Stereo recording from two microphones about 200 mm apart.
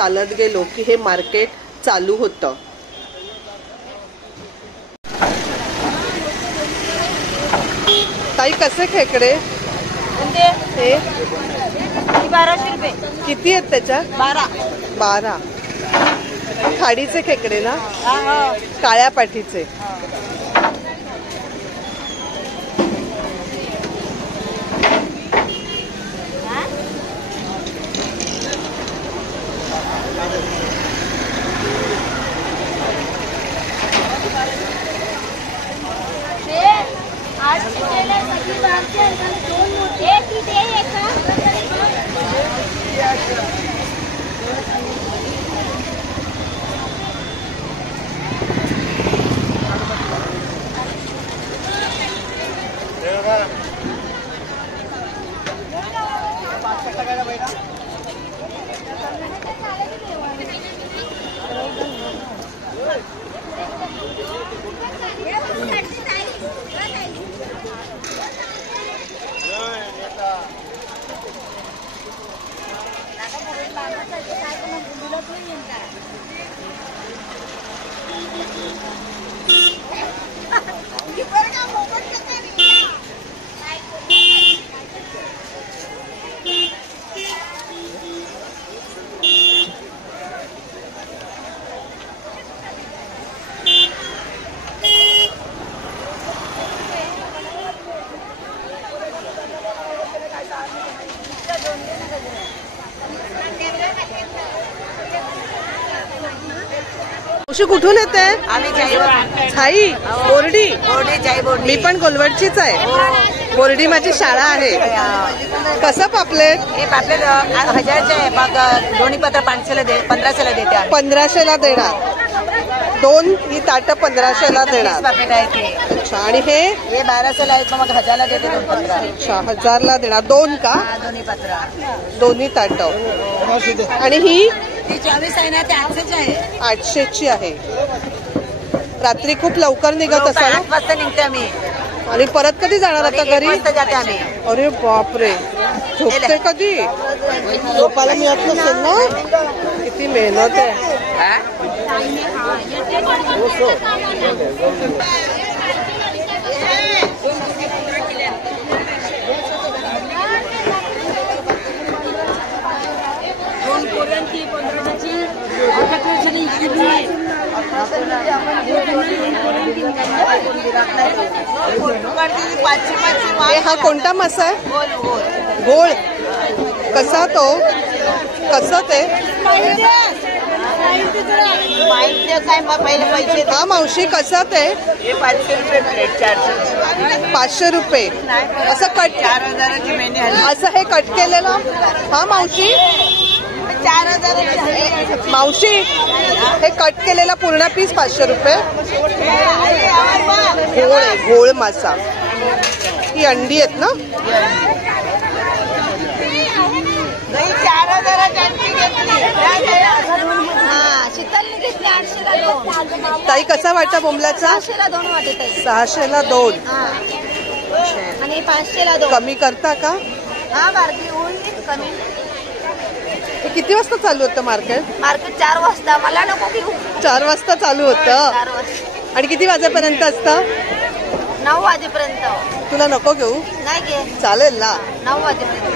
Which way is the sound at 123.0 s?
5° right (ahead or behind).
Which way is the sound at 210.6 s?
20° right (ahead or behind).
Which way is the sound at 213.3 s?
Centre (ahead or behind).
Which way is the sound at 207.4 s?
10° right (ahead or behind).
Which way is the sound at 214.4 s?
20° right (ahead or behind).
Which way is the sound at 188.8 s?
5° left (ahead or behind).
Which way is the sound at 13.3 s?
5° left (ahead or behind).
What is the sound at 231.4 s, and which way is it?
Speech, centre (ahead or behind).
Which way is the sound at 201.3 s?
5° right (ahead or behind).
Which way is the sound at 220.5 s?
15° right (ahead or behind).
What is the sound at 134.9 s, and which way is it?
Speech, 40° left (ahead or behind).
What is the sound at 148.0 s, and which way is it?
Speech, 15° right (ahead or behind).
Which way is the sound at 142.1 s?
5° right (ahead or behind).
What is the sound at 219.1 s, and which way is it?
Speech, 5° right (ahead or behind).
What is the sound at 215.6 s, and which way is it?
Speech, centre (ahead or behind).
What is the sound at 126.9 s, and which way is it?
Speech, 20° left (ahead or behind).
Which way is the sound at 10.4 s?
5° left (ahead or behind).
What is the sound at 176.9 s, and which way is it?
Speech, centre (ahead or behind).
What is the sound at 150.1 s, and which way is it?
Speech, 10° right (ahead or behind).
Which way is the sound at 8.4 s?
5° left (ahead or behind).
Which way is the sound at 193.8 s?
10° left (ahead or behind).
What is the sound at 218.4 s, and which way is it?
A woman's voice, 25° right (ahead or behind).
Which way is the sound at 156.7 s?
60° right (ahead or behind).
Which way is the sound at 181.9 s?
Centre (ahead or behind).